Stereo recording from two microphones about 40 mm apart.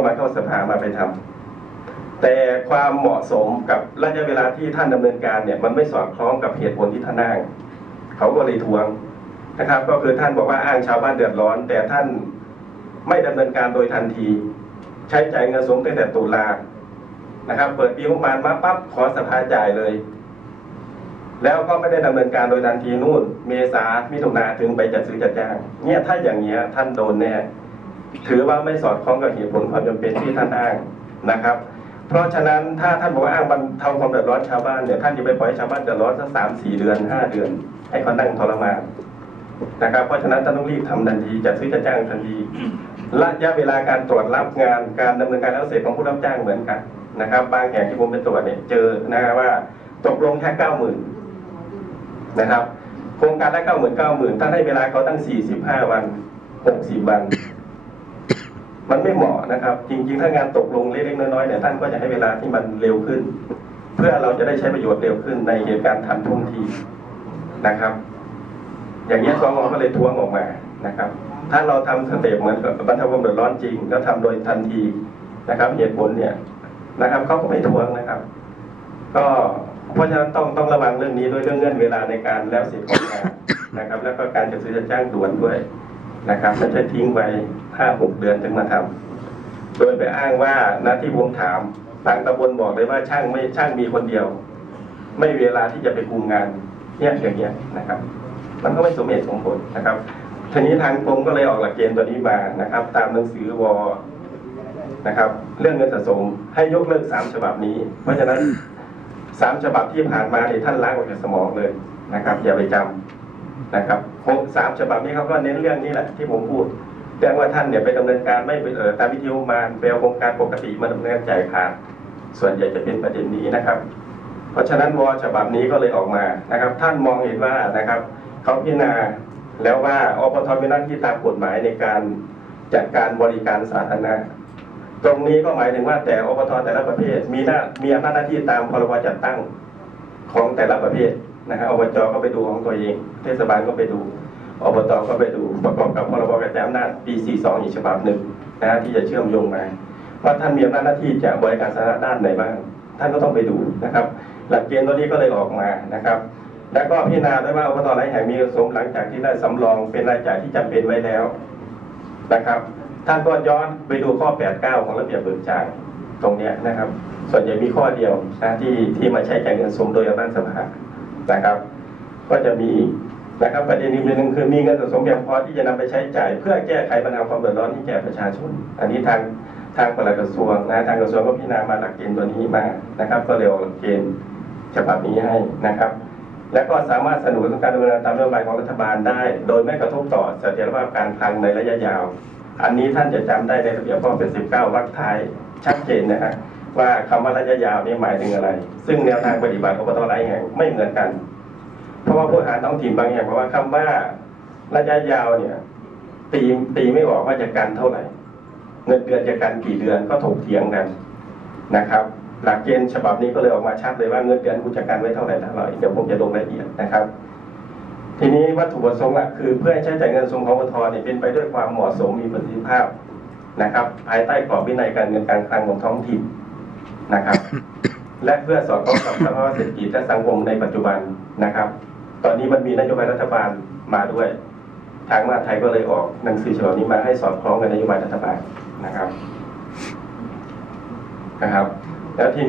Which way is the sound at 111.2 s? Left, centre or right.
Left.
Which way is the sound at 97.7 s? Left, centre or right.
Left.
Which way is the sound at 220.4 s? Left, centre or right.
Left.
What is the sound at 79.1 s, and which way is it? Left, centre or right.
A man's voice, centre.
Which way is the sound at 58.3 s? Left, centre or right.
Centre.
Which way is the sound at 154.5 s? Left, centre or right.
Centre.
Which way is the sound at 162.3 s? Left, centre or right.
Centre.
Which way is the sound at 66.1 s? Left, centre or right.
Centre.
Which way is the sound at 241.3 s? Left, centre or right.
Left.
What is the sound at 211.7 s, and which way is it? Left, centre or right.
A man's voice, centre.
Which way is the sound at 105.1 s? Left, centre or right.
Centre.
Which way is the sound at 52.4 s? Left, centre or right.
Centre.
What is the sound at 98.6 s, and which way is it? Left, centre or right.
A man's voice, centre.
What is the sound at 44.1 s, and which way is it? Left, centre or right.
A man's voice, centre.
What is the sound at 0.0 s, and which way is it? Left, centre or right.
A man's voice, centre.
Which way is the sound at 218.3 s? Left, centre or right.
Centre.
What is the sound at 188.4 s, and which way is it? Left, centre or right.
A man's voice, left.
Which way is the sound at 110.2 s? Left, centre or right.
Centre.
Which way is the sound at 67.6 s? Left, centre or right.
Left.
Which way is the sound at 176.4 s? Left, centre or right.
Centre.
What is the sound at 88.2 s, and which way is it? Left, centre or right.
A man's voice, centre.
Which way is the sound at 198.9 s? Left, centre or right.
Centre.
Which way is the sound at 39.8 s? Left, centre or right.
Centre.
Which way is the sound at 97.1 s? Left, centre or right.
Centre.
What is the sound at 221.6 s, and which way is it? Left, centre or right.
A man's voice, left.